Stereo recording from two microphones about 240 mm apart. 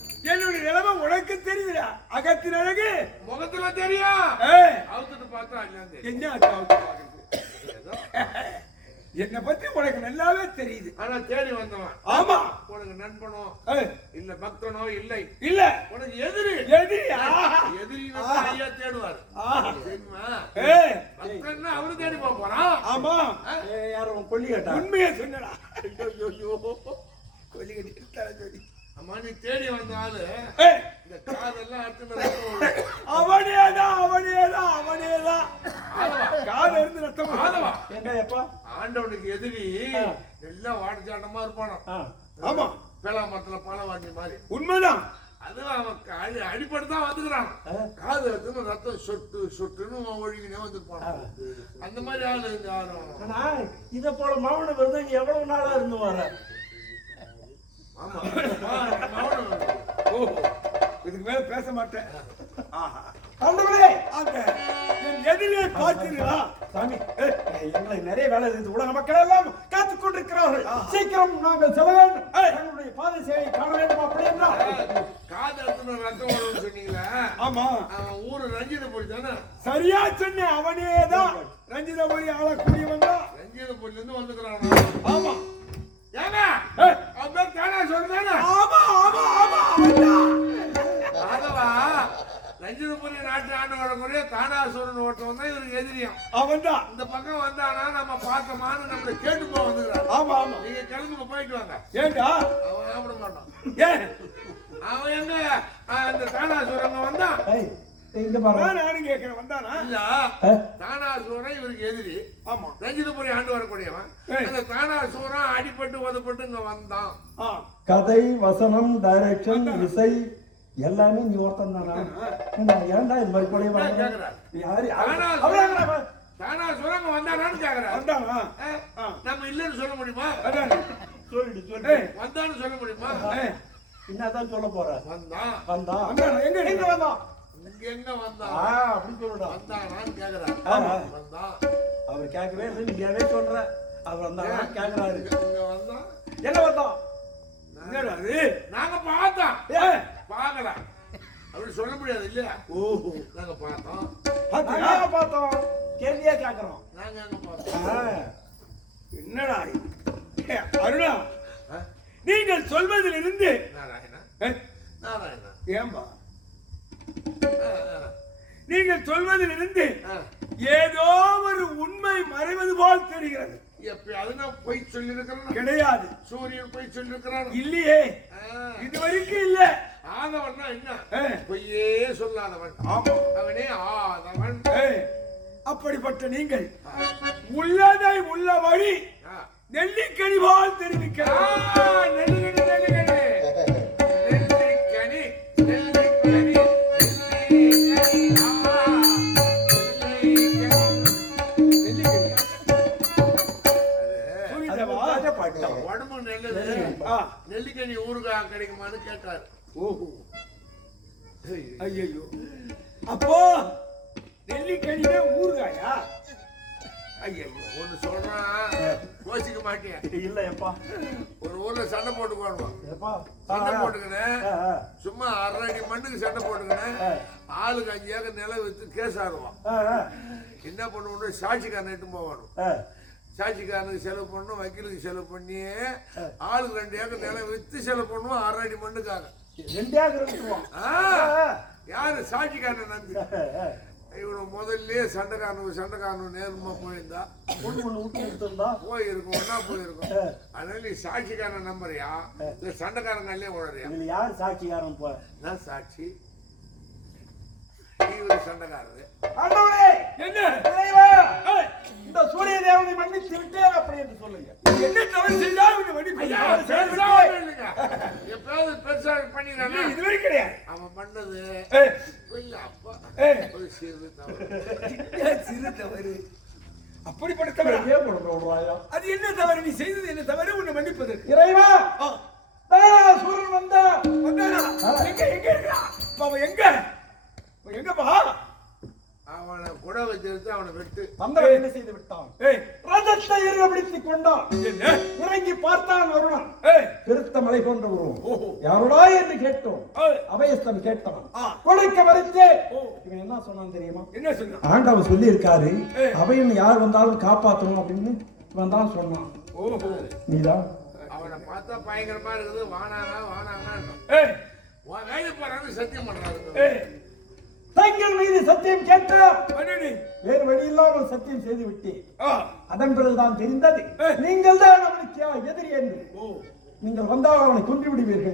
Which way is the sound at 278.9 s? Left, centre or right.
Centre.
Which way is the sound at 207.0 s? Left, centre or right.
Centre.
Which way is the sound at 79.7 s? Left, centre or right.
Centre.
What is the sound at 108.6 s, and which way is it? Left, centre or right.
A man's voice, centre.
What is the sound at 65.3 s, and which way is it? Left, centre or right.
A man's voice, centre.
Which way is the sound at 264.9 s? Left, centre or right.
Centre.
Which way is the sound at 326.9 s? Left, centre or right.
Left.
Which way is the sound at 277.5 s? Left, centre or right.
Centre.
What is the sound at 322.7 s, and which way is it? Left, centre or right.
A man's voice, left.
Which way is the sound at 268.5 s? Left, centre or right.
Centre.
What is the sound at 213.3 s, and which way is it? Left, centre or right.
Speech, centre.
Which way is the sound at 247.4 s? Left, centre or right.
Right.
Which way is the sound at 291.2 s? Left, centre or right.
Centre.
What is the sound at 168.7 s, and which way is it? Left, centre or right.
A man's voice, centre.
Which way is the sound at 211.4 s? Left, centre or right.
Centre.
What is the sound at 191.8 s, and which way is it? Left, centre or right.
Music, left.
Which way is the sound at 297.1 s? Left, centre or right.
Left.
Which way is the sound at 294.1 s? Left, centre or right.
Left.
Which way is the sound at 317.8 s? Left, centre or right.
Left.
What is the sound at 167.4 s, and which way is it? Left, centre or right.
Tabla, left.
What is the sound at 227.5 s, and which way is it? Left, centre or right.
Speech, centre.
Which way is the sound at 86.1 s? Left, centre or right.
Centre.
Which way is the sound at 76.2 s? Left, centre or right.
Right.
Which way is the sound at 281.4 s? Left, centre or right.
Left.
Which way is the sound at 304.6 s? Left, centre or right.
Left.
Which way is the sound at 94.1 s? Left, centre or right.
Centre.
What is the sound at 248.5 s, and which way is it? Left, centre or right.
A man's voice, centre.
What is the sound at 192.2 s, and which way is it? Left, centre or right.
Tabla, left.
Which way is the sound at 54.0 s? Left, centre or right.
Centre.